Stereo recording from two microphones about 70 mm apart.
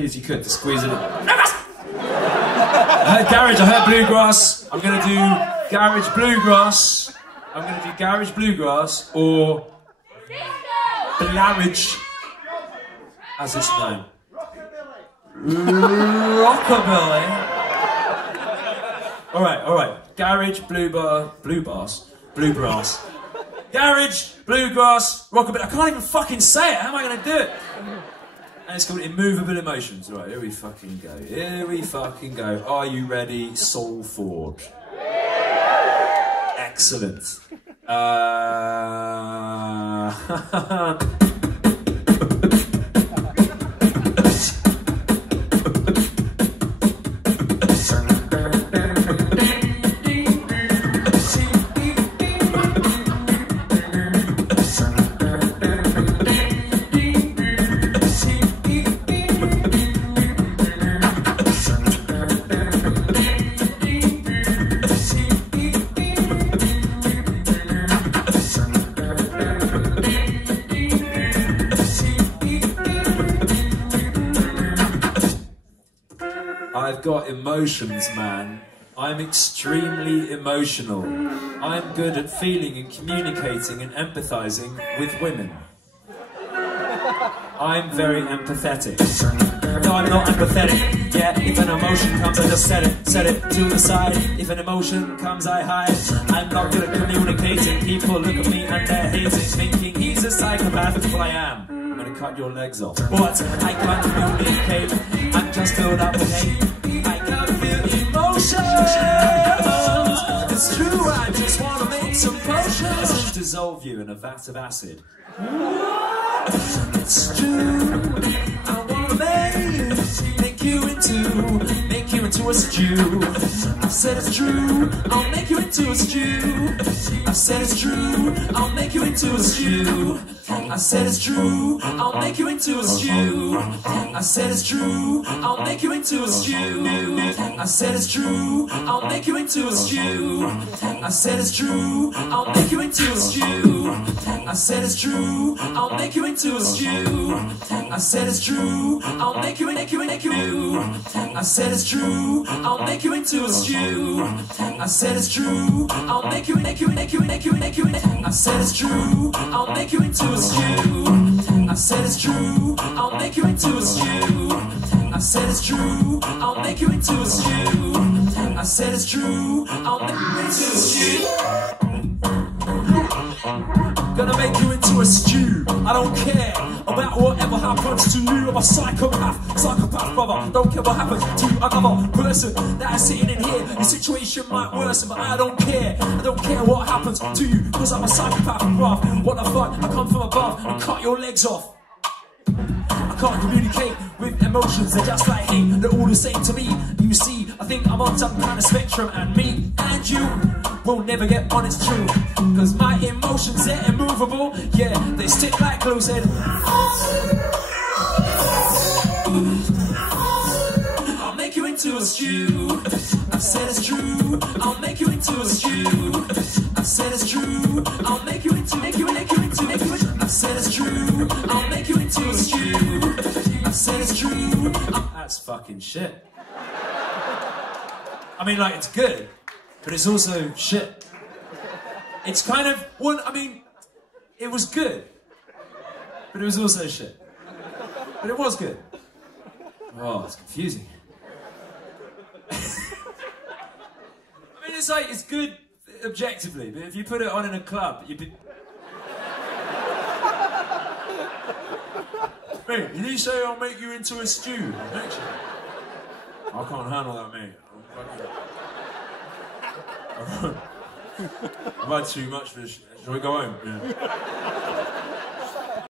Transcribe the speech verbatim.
as you could to squeeze it in. I heard garage, I heard bluegrass. I'm gonna do garage bluegrass. I'm gonna do garage bluegrass or blarage, as it's known. Rockabilly. All right, all right. Garage blue bar, blue bars, bluegrass. Garage bluegrass rockabilly. I can't even fucking say it. How am I gonna do it? And it's called Immovable Emotions. Right, here we fucking go. Here we fucking go. Are you ready, Soul Forge? Excellent. Uh... I've got emotions, man. I'm extremely emotional. I'm good at feeling and communicating and empathizing with women. I'm very empathetic. No, I'm not empathetic. Yeah, if an emotion comes, I just set it, set it to the side. If an emotion comes, I hide. I'm not good at communicating. People look at me and they're hating, thinking he's a psychopath. Well, I am. I'm gonna cut your legs off. But I can't communicate. I'm just filled up with hate. I can't feel emotions. It's true, I just wanna make some potions. Dissolve you in a vat of acid. It's true, I wanna make, make you into, make you into a stew. I said it's true, I'll make you into a stew. I said it's true, I'll make you into a stew. I said it's true, I'll make you into a stew. I said it's true, I'll make you into a stew. I said it's true, I'll make you into a stew. I said it's true, I'll make you into a stew. I said it's true, I'll make you into a stew. I said it's true, I'll make you make you make you. I said it's true, I'll make you into a stew. I said it's true, I'll make you make you make you make you make you. I said it's true, I'll make you into a stew. I said it's true, I'll make you into a stew. I said it's true, I'll make you into a stew. I said it's true, I'll make you into a stew. Gonna make you into a stew. I don't care about whatever happens to you. I'm a psychopath, psychopath brother. Don't care what happens to another person that is sitting in here. Your situation might worsen, but I don't care. I don't care what happens to you, because I'm a psychopath, bruv. What the fuck? I come from above and cut your legs off. I can't communicate with emotions, they're just like hate. They're all the same to me. You see, I think I'm on some kind of spectrum, and me and you will never get on, it's true. Cause my emotions, they're immovable. Yeah, they stick like glue, said. I'll make you into a stew. I said it's true, I'll make you into a stew. I said it's true, I'll make you into, make you, make you into, make you into. I said it's true, I'll make you into a stew. I said it's true. That's fucking shit. I mean, like, it's good, but it's also shit. It's kind of, well, I mean, it was good, but it was also shit. But it was good. Oh, it's confusing. I mean, it's like, it's good objectively, but if you put it on in a club, you'd be... Mate, did he say I'll make you into a stew? Actually, I can't handle that, mate. I've had too much for this. Shall we go home? Yeah.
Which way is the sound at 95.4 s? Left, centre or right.
Left.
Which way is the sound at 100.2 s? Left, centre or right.
Left.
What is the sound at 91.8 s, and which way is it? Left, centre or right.
Music, left.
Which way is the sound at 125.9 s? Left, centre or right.
Left.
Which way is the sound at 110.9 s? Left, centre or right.
Left.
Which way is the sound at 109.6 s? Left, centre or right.
Left.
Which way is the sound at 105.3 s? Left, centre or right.
Left.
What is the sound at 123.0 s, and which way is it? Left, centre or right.
Music, left.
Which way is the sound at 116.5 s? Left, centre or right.
Left.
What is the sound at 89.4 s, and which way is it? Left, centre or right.
Music, left.